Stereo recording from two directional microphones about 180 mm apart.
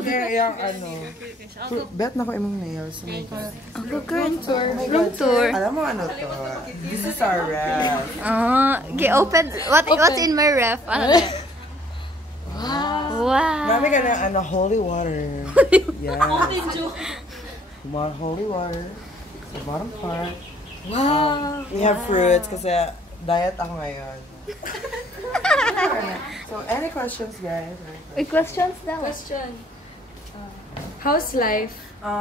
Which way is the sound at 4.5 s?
25° left (ahead or behind).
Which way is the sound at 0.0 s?
50° left (ahead or behind).